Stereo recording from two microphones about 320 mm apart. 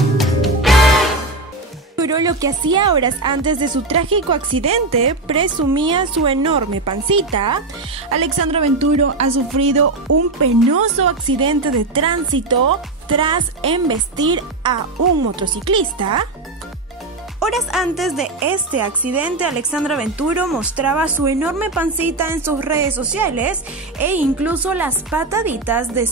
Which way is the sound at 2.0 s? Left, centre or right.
Centre.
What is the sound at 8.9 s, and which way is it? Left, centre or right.
Speech, right.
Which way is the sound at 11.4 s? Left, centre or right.
Centre.